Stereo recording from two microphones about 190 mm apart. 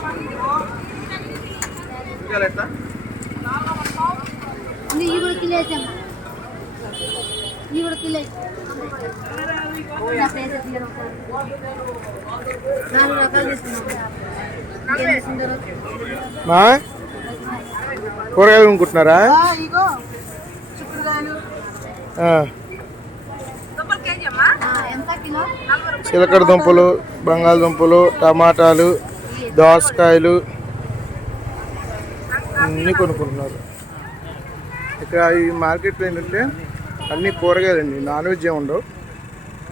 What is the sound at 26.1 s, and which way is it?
Speech, centre (ahead or behind).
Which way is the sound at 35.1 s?
10° right (ahead or behind).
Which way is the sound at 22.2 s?
5° right (ahead or behind).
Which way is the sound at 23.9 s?
15° left (ahead or behind).